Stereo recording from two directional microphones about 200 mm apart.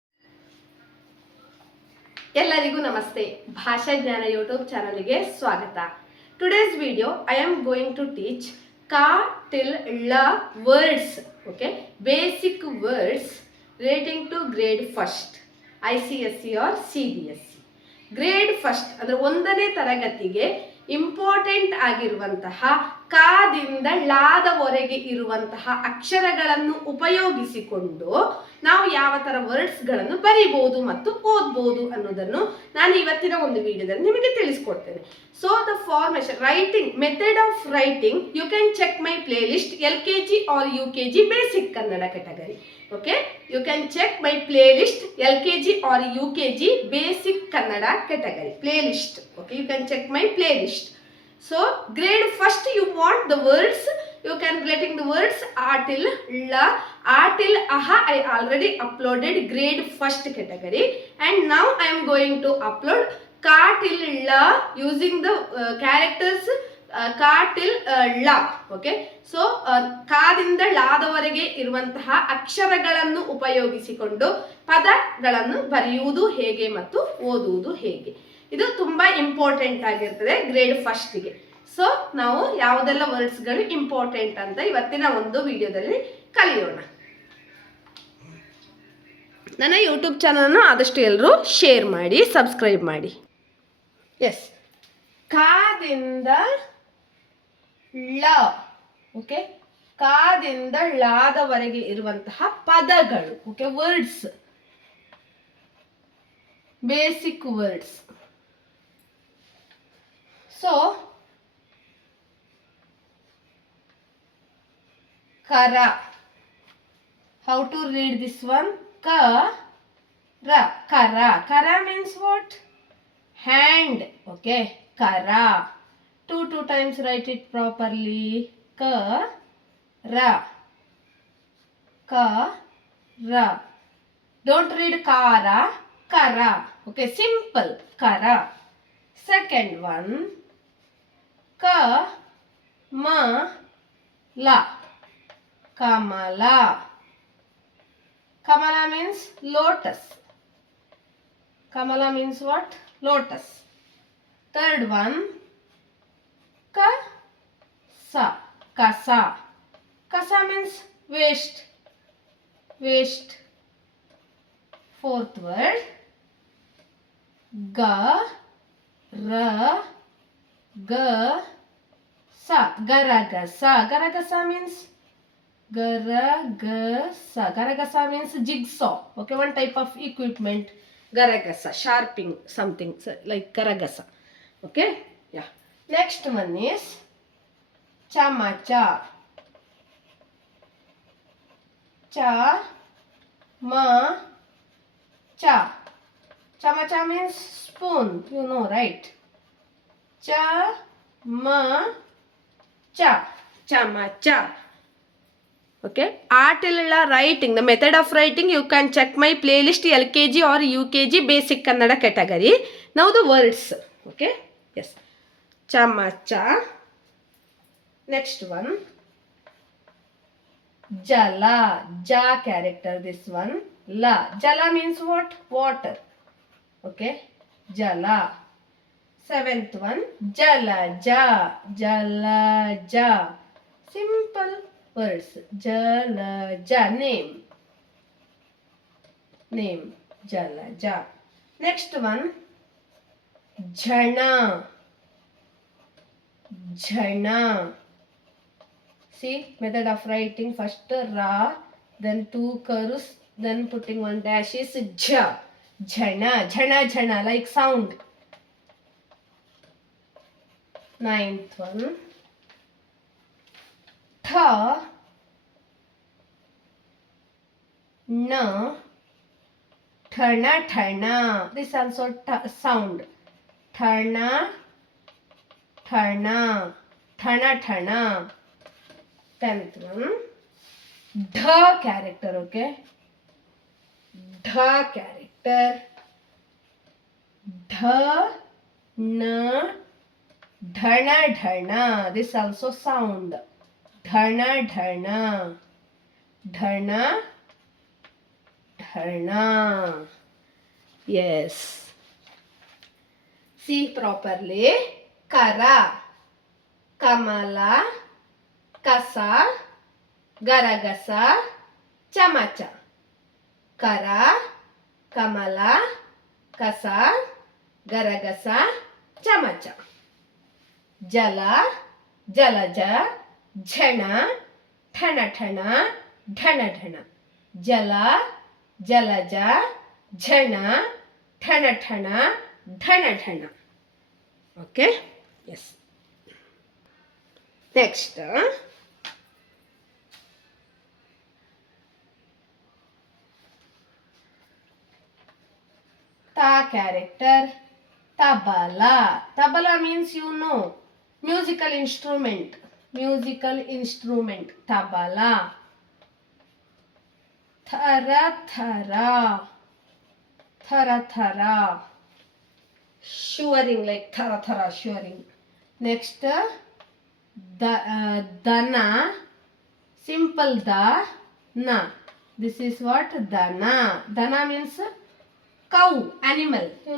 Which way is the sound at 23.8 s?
5° right (ahead or behind).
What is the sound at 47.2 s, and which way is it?
A woman's voice, centre (ahead or behind).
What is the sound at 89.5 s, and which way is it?
A woman's voice, 45° right (ahead or behind).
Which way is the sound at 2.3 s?
Centre (ahead or behind).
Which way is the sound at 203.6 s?
55° right (ahead or behind).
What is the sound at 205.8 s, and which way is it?
A woman's voice, 5° right (ahead or behind).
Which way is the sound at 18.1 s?
5° right (ahead or behind).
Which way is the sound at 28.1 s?
Centre (ahead or behind).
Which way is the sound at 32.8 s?
Centre (ahead or behind).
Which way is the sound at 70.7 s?
Centre (ahead or behind).